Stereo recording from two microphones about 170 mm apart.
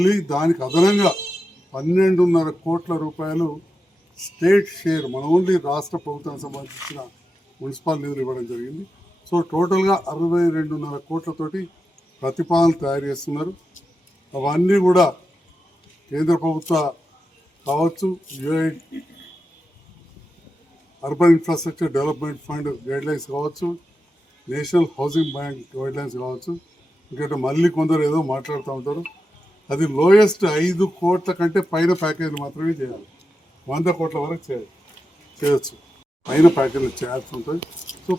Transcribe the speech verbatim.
దానికి అదనంగా పన్నెండున్నర కోట్ల రూపాయలు స్టేట్ షేర్ మన ఓన్లీ రాష్ట్ర ప్రభుత్వానికి సంబంధించిన మున్సిపల్ నిధులు ఇవ్వడం జరిగింది. సో టోటల్గా అరవై రెండున్నర కోట్లతోటి ప్రతిపాదనలు తయారు చేస్తున్నారు. అవన్నీ కూడా కేంద్ర ప్రభుత్వ కావచ్చు, UI urban infrastructure development fund guidelines కావచ్చు, నేషనల్ హౌసింగ్ బ్యాంక్ గైడ్లైన్స్ కావచ్చు, ఇంకా మళ్ళీ కొందరు ఏదో మాట్లాడుతూ ఉంటారు. అది లోయెస్ట్ ఐదు కోట్ల కంటే పైన ప్యాకేజీలు మాత్రమే చేయాలి. వంద కోట్ల వరకు చేయాలి చేయొచ్చు, పైన ప్యాకేజీలు చేయాల్సి ఉంటుంది. సో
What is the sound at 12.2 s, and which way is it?
Speech, 5° left (ahead or behind).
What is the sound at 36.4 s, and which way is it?
Speech, 5° left (ahead or behind).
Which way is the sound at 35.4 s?
25° left (ahead or behind).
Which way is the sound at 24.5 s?
Centre (ahead or behind).